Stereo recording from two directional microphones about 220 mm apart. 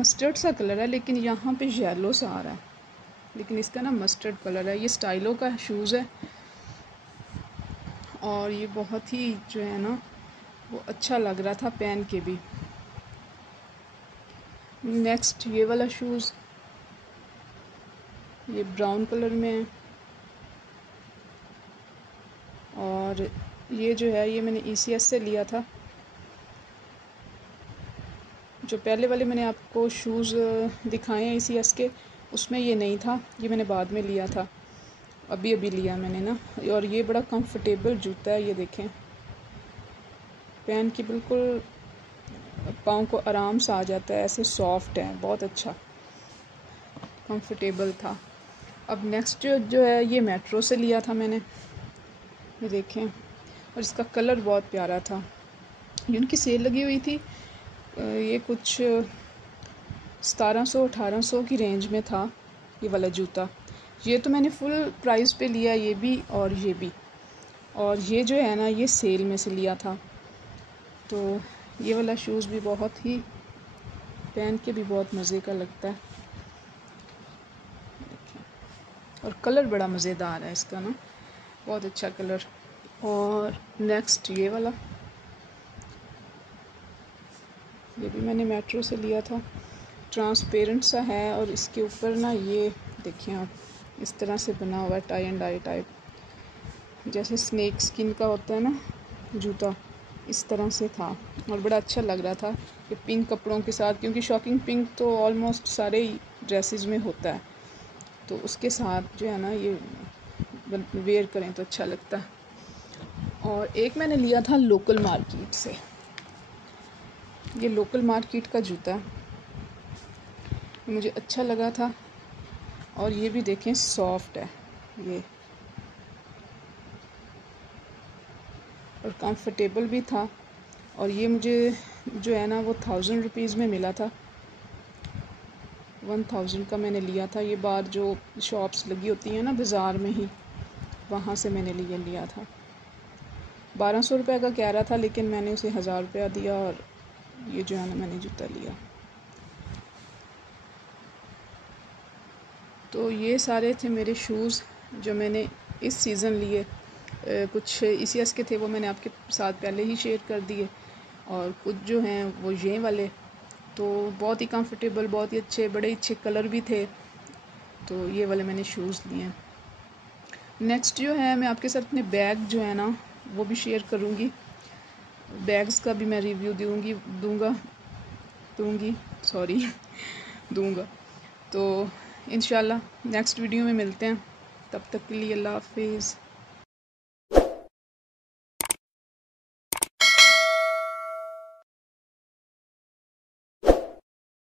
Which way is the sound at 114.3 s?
25° left (ahead or behind).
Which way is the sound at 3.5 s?
10° right (ahead or behind).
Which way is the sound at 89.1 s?
5° left (ahead or behind).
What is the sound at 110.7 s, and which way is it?
Speech, 5° left (ahead or behind).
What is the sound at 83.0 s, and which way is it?
Speech, 15° left (ahead or behind).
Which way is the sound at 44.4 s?
10° right (ahead or behind).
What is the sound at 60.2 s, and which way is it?
Speech, 5° left (ahead or behind).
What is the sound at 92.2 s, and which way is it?
Speech, 25° left (ahead or behind).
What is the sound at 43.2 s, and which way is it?
A woman's voice, 5° left (ahead or behind).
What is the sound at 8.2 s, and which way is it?
Speech, 5° right (ahead or behind).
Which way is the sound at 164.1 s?
5° right (ahead or behind).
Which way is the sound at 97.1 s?
Centre (ahead or behind).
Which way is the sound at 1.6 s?
10° right (ahead or behind).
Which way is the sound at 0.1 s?
Centre (ahead or behind).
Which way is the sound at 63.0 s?
25° left (ahead or behind).